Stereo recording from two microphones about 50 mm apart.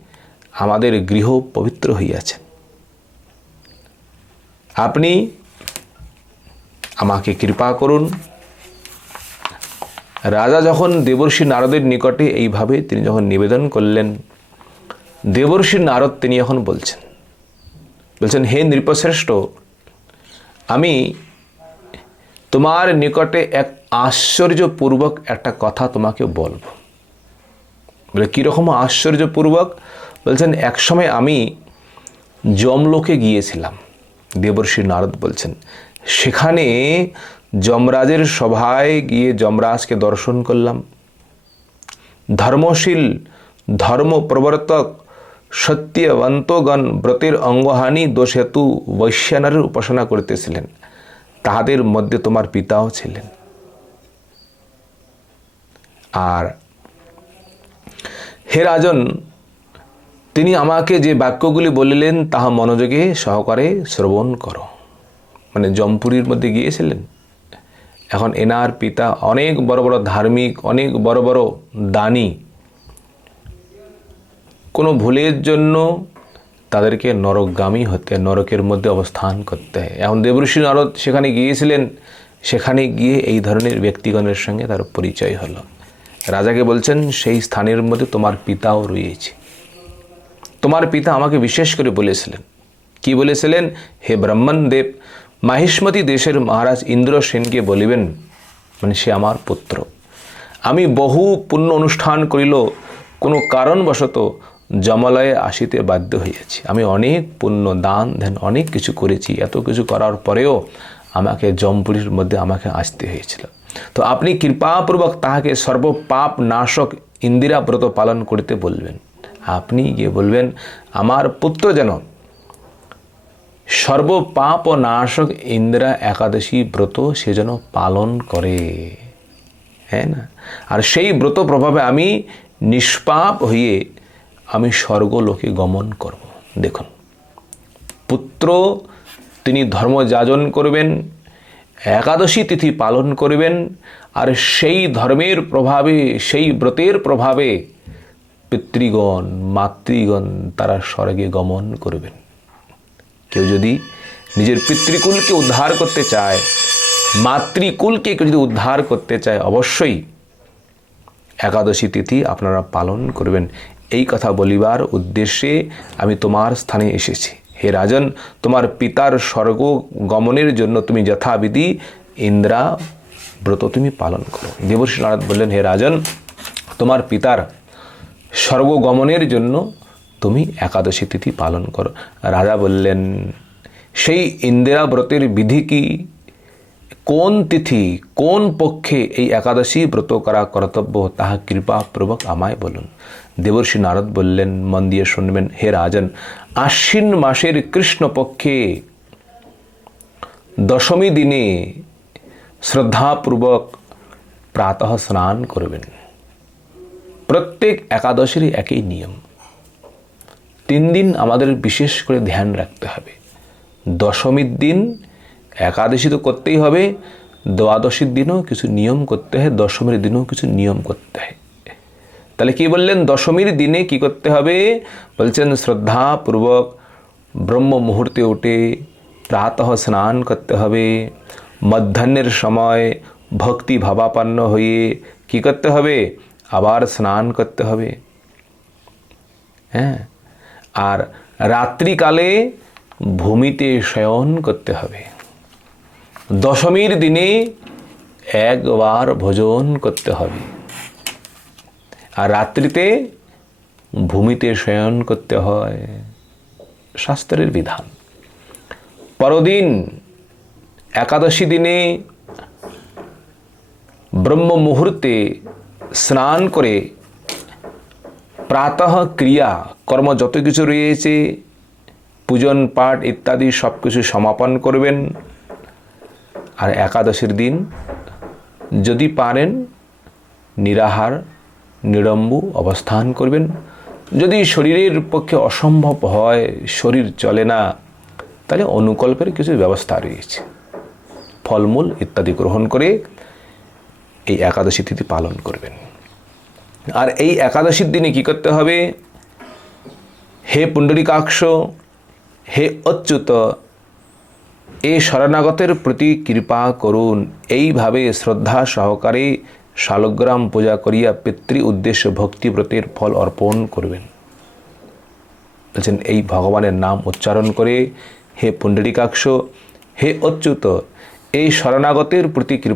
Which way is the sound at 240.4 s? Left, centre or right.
Left.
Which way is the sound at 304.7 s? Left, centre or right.
Centre.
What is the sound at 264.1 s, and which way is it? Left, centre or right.
Speech, left.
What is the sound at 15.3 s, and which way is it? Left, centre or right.
Speech, centre.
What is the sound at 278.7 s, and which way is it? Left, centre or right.
Speech, centre.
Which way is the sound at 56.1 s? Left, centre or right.
Centre.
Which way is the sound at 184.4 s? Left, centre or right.
Centre.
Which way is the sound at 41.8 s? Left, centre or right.
Centre.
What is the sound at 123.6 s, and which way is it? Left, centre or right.
Speech, centre.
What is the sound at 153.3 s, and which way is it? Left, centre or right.
Speech, left.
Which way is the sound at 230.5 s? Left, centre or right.
Left.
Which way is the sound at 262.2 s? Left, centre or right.
Left.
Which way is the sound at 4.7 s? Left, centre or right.
Centre.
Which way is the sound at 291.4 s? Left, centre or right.
Centre.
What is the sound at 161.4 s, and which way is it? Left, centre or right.
Speech, centre.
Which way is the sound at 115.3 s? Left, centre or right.
Centre.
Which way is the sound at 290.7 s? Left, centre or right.
Left.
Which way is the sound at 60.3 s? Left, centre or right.
Centre.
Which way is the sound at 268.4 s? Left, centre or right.
Left.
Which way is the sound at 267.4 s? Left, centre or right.
Centre.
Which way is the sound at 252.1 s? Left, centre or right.
Centre.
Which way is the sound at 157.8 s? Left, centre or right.
Centre.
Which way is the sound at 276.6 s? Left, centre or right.
Centre.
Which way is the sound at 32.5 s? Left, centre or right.
Centre.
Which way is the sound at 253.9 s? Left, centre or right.
Centre.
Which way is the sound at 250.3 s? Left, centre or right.
Centre.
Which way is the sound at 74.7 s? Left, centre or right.
Centre.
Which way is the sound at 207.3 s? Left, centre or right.
Centre.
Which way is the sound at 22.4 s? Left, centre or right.
Centre.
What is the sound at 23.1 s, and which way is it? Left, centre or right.
Speech, centre.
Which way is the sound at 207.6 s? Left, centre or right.
Centre.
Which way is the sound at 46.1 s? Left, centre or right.
Centre.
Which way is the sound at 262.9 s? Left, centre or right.
Centre.